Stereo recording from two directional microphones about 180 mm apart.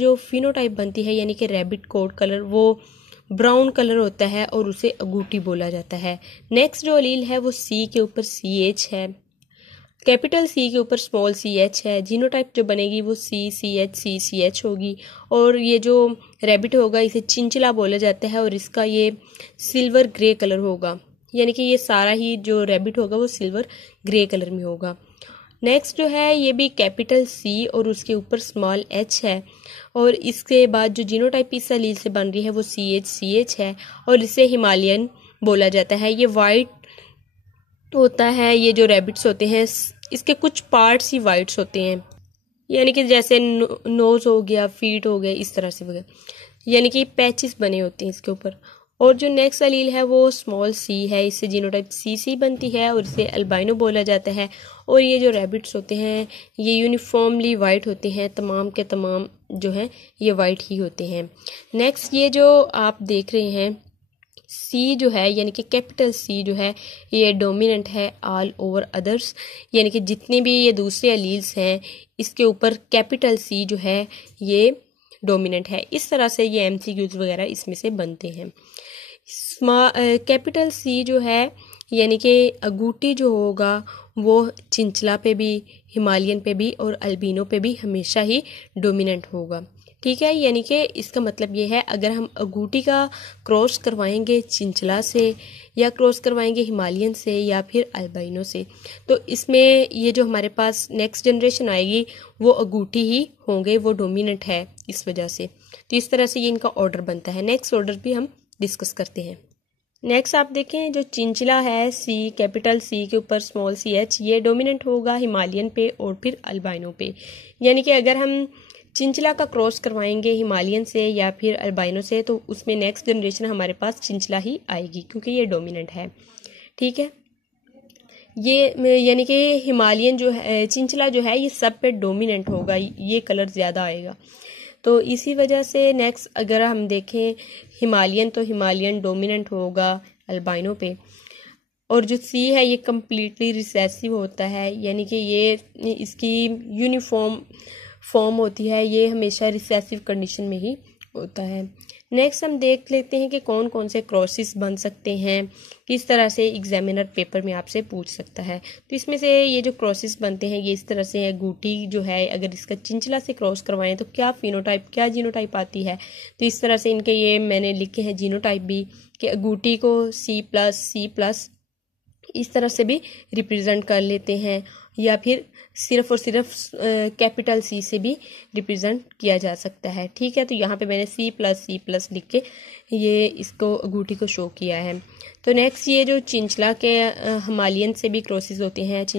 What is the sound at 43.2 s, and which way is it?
A woman's voice, 35° left (ahead or behind).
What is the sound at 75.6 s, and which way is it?
Speech, 40° left (ahead or behind).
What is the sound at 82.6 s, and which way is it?
Speech, 45° left (ahead or behind).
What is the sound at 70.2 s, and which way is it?
Speech, 5° right (ahead or behind).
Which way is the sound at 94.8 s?
35° left (ahead or behind).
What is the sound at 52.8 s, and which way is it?
A woman's voice, 40° left (ahead or behind).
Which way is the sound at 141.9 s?
30° left (ahead or behind).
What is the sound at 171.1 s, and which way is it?
A woman's voice, 35° left (ahead or behind).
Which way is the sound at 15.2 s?
35° left (ahead or behind).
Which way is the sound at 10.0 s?
35° left (ahead or behind).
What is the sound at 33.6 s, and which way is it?
A woman's voice, 35° left (ahead or behind).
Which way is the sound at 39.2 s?
35° left (ahead or behind).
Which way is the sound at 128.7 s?
30° left (ahead or behind).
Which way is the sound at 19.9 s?
35° left (ahead or behind).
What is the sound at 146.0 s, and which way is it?
A woman's voice, 30° left (ahead or behind).